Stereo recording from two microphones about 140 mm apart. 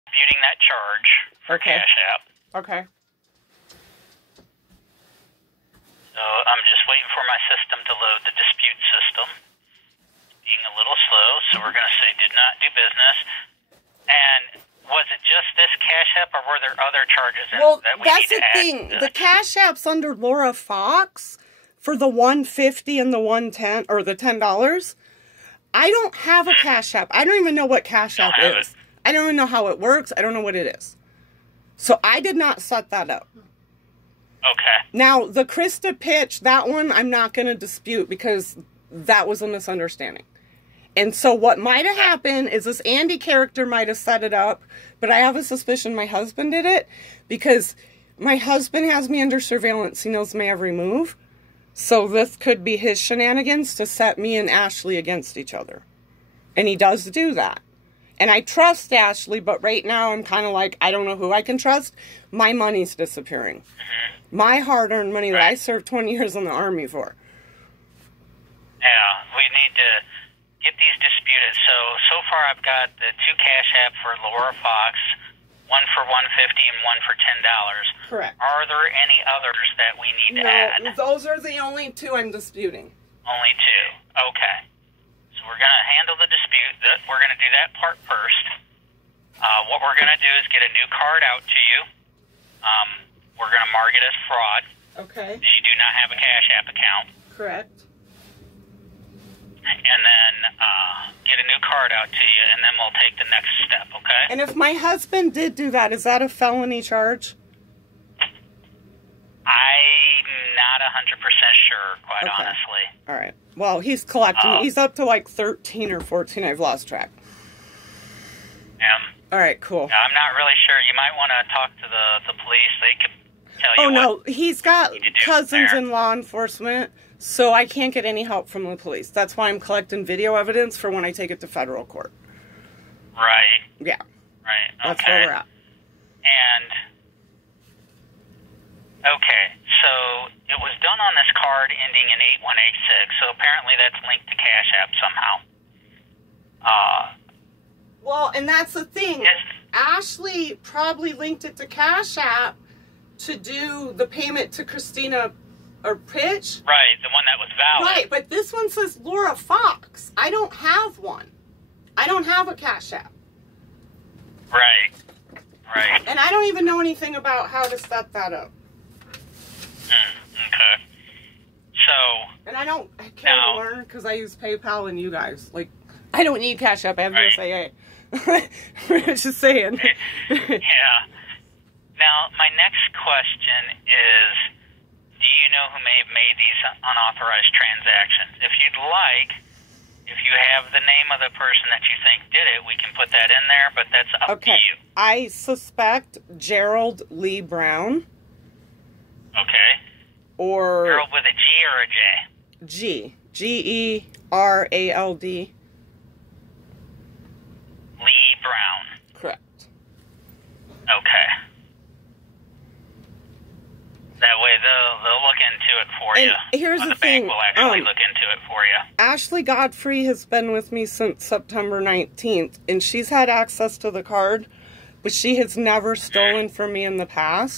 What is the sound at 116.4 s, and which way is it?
Speech, 65° right (ahead or behind).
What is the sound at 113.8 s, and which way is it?
Speech, 65° right (ahead or behind).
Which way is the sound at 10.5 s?
10° left (ahead or behind).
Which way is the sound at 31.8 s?
65° right (ahead or behind).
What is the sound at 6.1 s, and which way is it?
Speech, 10° left (ahead or behind).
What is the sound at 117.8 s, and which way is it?
Vehicle, 60° right (ahead or behind).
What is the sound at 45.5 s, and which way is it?
Speech, 75° right (ahead or behind).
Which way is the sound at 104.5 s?
55° right (ahead or behind).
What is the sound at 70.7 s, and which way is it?
Speech, 10° left (ahead or behind).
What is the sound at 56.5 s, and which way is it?
Speech, 65° right (ahead or behind).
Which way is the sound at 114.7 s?
50° right (ahead or behind).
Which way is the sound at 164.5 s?
10° left (ahead or behind).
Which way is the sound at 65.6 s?
70° right (ahead or behind).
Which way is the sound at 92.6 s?
10° left (ahead or behind).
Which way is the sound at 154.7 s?
30° right (ahead or behind).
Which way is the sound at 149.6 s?
35° right (ahead or behind).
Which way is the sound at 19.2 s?
65° right (ahead or behind).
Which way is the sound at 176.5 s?
55° right (ahead or behind).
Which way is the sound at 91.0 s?
10° left (ahead or behind).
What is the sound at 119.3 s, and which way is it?
Speech, 60° right (ahead or behind).